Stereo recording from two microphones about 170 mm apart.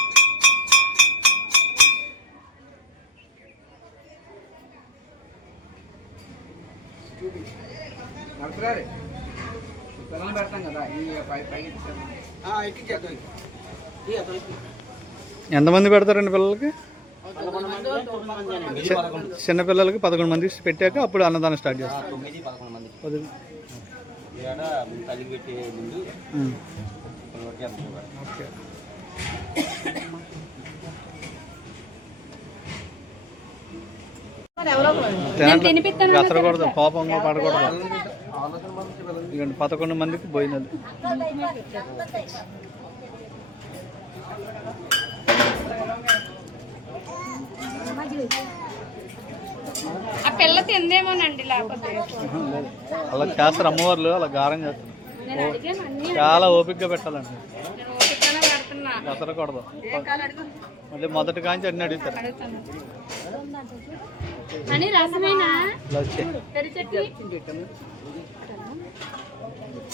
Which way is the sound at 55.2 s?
60° right (ahead or behind).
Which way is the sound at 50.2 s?
55° right (ahead or behind).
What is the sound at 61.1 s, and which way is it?
Speech, 5° right (ahead or behind).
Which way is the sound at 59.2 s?
Centre (ahead or behind).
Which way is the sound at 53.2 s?
5° right (ahead or behind).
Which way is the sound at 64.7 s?
75° right (ahead or behind).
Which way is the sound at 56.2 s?
5° right (ahead or behind).